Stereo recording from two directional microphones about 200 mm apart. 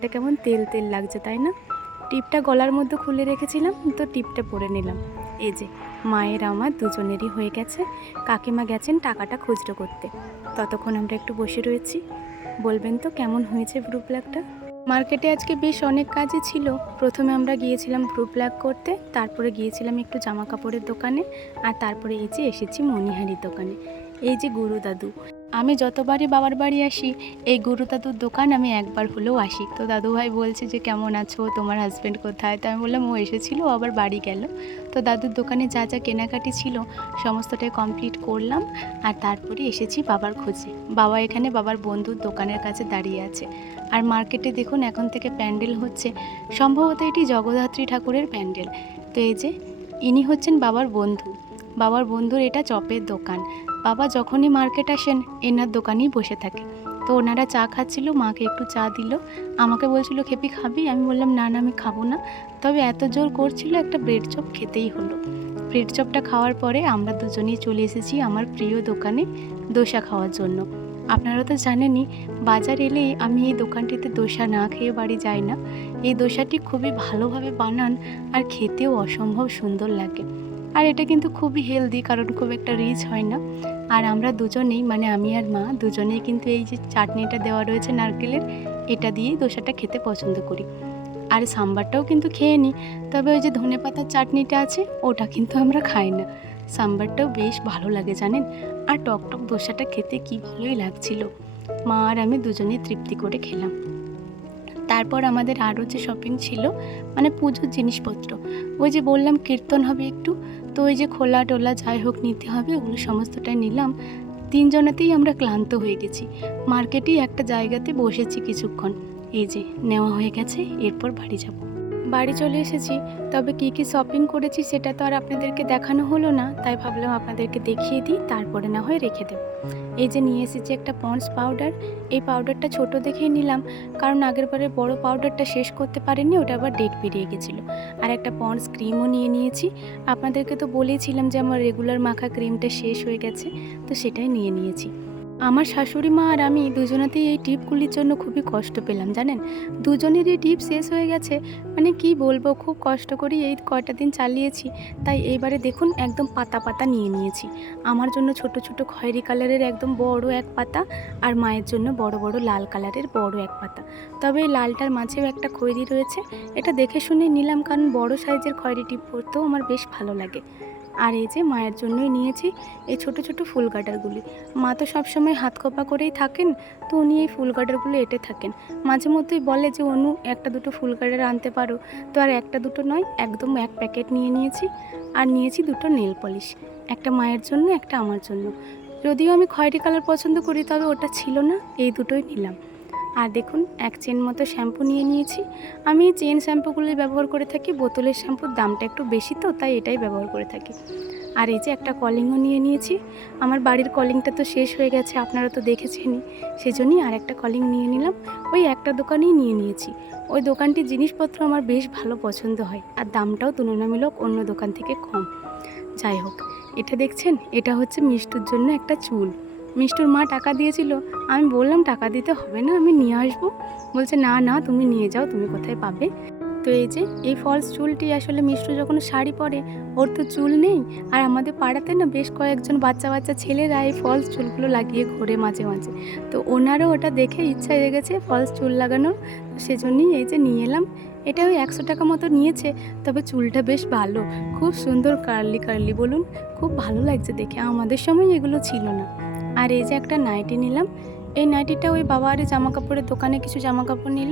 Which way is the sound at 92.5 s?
25° right (ahead or behind).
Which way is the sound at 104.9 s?
25° right (ahead or behind).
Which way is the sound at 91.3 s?
25° right (ahead or behind).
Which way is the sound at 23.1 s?
20° right (ahead or behind).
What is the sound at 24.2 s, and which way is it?
Speech, 15° right (ahead or behind).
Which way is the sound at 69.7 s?
25° right (ahead or behind).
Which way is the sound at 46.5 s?
20° right (ahead or behind).